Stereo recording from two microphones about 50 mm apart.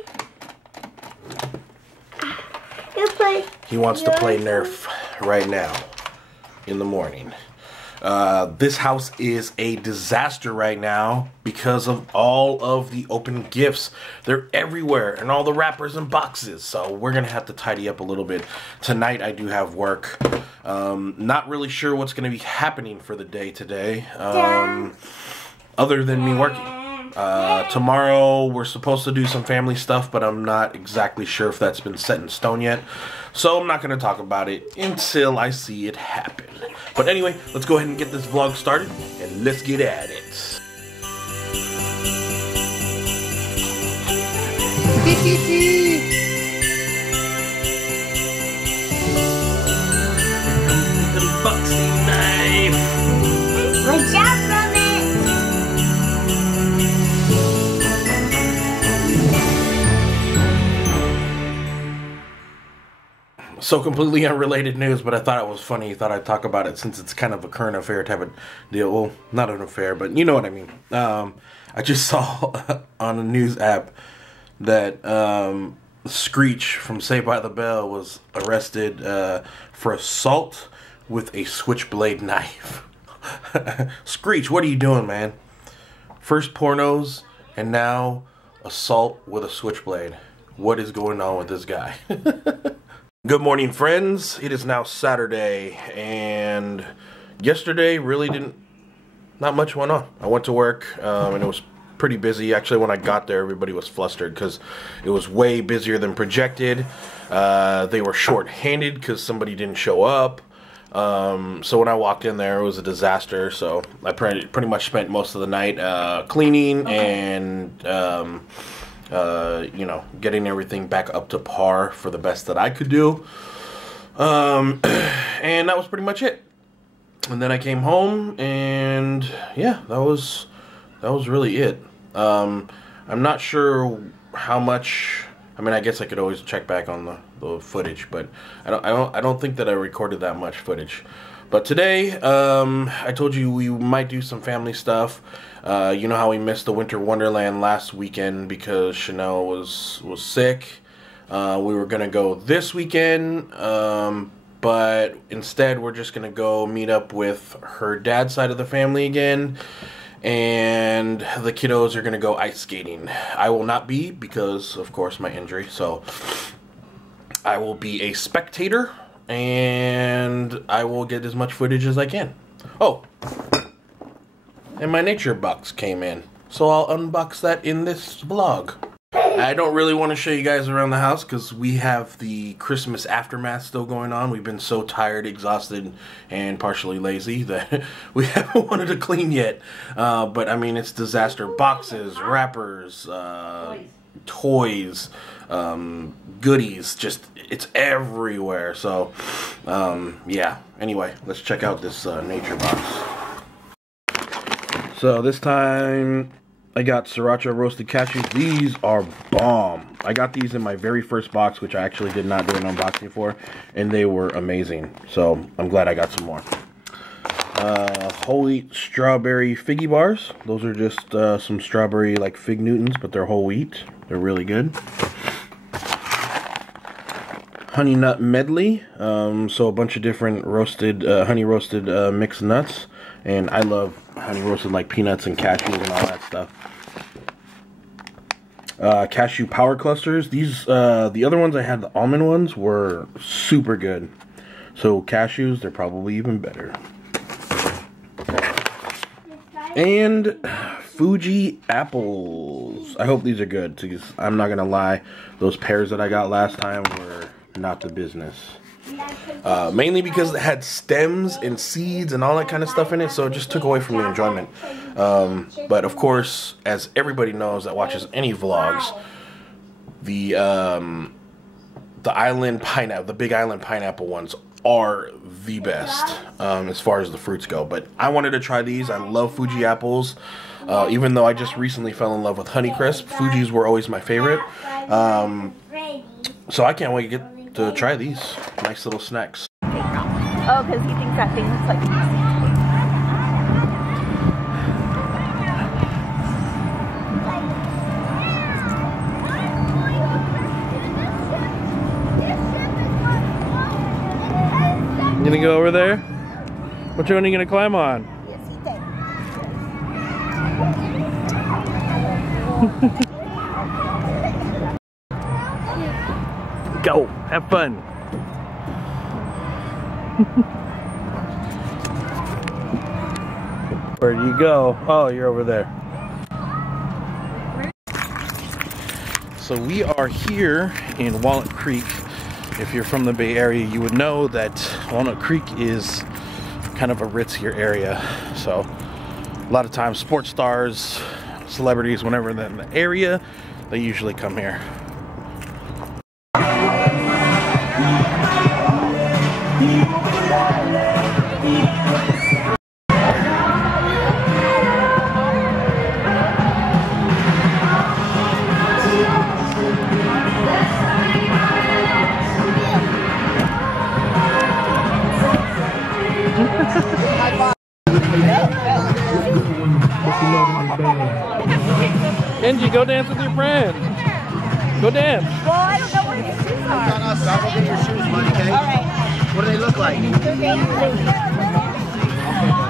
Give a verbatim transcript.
He wants to play Nerf right now in the morning. Uh, this house is a disaster right now because of all of the open gifts. They're everywhere and all the wrappers and boxes. So we're going to have to tidy up a little bit. Tonight I do have work. Um, not really sure what's going to be happening for the day today. Um, other than me working. Uh, tomorrow we're supposed to do some family stuff, but I'm not exactly sure if that's been set in stone yet. So I'm not going to talk about it until I see it happen. But anyway, let's go ahead and get this vlog started, and let's get at it. Unboxing knife. Watch out from it. So completely unrelated news, but I thought it was funny. Thought I'd talk about it since it's kind of a current affair type of deal. Well, not an affair, but you know what I mean. Um, I just saw on a news app that um, Screech from Saved by the Bell was arrested uh, for assault with a switchblade knife. Screech, what are you doing, man? First pornos and now assault with a switchblade. What is going on with this guy? Good morning, friends. It is now Saturday, and yesterday really didn't, not much went on. I went to work, um, and it was pretty busy. Actually, when I got there, everybody was flustered because it was way busier than projected. Uh, they were short-handed because somebody didn't show up. Um, so when I walked in there, it was a disaster. So I pretty, pretty much spent most of the night uh, cleaning okay. and... Um, Uh, you know, getting everything back up to par for the best that I could do. Um, and that was pretty much it. And then I came home, and yeah, that was, that was really it. Um, I'm not sure how much, I mean, I guess I could always check back on the, the footage, but I don't, I don't, I don't think that I recorded that much footage. But today, um, I told you we might do some family stuff. Uh, you know how we missed the Winter Wonderland last weekend because Chanel was was sick. Uh, we were gonna go this weekend, um, but instead we're just gonna go meet up with her dad's side of the family again, and the kiddos are gonna go ice skating. I will not be because, of course, my injury. So I will be a spectator, and I will get as much footage as I can. Oh. And my nature box came in, so I'll unbox that in this vlog. I don't really want to show you guys around the house because we have the Christmas aftermath still going on. We've been so tired, exhausted, and partially lazy that we haven't wanted to clean yet. Uh, but I mean, it's disaster. Boxes, wrappers, uh, toys, um, goodies, just, it's everywhere. So, um, yeah. Anyway, let's check out this uh, nature box. So this time I got Sriracha roasted cashews. These are bomb. I got these in my very first box, which I actually did not do an unboxing for, and they were amazing. So I'm glad I got some more. Uh, whole wheat strawberry figgy bars. Those are just uh, some strawberry like Fig Newtons, but they're whole wheat. They're really good. Honey nut medley. Um, so a bunch of different roasted, uh, honey roasted uh, mixed nuts. And I love honey roasted like peanuts and cashews and all that stuff. Uh, cashew power clusters. These, uh, the other ones I had, the almond ones, were super good. So cashews, they're probably even better. And Fuji apples. I hope these are good, because I'm not gonna lie, those pears that I got last time were not the business. Uh, mainly because it had stems and seeds and all that kind of stuff in it, so it just took away from the enjoyment. Um, but of course, as everybody knows that watches any vlogs, the um, the island pineapple, the Big Island pineapple ones are the best um, as far as the fruits go. But I wanted to try these. I love Fuji apples. Uh, even though I just recently fell in love with Honeycrisp, Fuji's were always my favorite. Um, so I can't wait to get to try these nice little snacks. Oh, because he thinks that thing looks like You gonna go over there? Which one are you gonna climb on? Go, have fun. Where do you go? Oh, you're over there. So we are here in Walnut Creek. If you're from the Bay Area, you would know that Walnut Creek is kind of a ritzier area. So a lot of times sports stars, celebrities, whenever they're in the area, they usually come here. Kenji, go dance with your friends. Go dance. Well, I don't know where your shoes are. It's on us. I'll go get your shoes, money, okay? All right. What do they look like?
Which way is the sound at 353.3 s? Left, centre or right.
Centre.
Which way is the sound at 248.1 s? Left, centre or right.
Centre.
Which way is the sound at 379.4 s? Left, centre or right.
Centre.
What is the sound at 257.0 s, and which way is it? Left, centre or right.
Speech, centre.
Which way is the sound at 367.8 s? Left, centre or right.
Right.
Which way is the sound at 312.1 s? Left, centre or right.
Left.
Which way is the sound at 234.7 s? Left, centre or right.
Centre.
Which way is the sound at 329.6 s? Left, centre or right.
Centre.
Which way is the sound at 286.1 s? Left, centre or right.
Centre.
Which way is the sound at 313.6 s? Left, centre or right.
Left.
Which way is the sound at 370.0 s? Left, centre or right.
Left.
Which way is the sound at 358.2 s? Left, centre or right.
Centre.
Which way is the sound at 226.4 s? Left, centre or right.
Centre.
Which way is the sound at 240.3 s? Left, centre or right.
Centre.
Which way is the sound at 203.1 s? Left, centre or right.
Centre.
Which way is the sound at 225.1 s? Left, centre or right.
Centre.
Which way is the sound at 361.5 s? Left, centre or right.
Centre.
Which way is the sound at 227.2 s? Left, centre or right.
Centre.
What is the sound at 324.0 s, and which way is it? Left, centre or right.
Speech, left.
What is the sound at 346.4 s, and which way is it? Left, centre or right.
Music, left.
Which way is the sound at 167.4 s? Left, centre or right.
Centre.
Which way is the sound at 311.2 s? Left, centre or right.
Left.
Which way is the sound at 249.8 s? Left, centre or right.
Centre.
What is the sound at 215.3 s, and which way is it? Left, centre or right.
Speech, centre.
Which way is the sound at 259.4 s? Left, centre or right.
Centre.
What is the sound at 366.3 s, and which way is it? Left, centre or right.
Music, centre.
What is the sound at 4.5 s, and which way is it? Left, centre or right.
Speech, centre.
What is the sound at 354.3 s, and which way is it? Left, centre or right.
Music, left.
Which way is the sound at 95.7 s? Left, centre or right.
Centre.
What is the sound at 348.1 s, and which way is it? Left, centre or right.
Music, centre.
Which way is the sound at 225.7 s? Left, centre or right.
Centre.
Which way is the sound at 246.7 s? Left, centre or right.
Left.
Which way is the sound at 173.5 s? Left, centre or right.
Left.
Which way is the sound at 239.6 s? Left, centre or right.
Centre.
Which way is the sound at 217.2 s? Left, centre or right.
Centre.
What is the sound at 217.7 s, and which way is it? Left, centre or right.
Speech, centre.